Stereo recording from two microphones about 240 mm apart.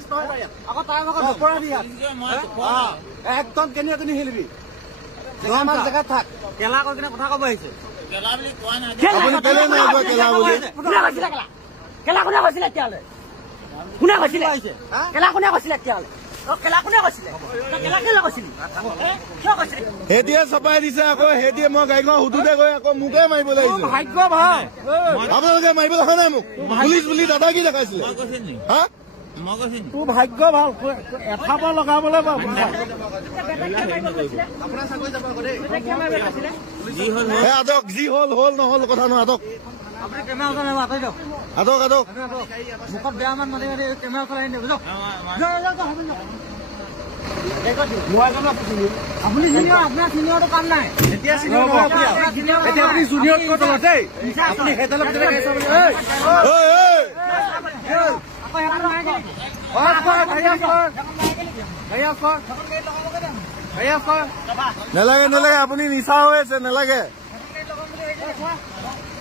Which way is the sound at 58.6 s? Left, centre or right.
Centre.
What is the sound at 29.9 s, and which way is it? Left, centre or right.
Speech, centre.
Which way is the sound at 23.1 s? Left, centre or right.
Centre.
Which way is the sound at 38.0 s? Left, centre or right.
Right.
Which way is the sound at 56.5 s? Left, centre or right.
Right.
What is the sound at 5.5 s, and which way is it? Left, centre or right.
Speech, centre.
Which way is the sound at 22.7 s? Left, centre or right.
Right.